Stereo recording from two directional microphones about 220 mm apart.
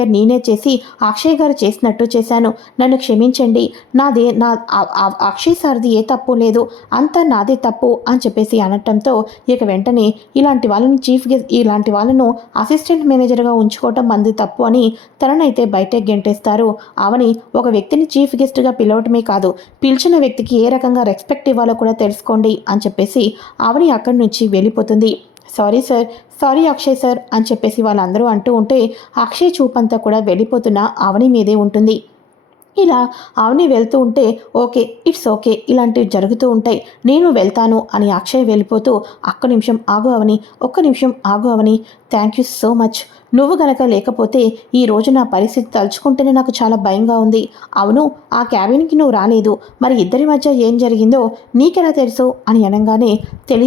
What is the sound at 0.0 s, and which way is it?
Speech, 25° left (ahead or behind).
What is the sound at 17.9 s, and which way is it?
Speech, 25° left (ahead or behind).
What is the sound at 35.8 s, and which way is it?
A woman's voice, 25° left (ahead or behind).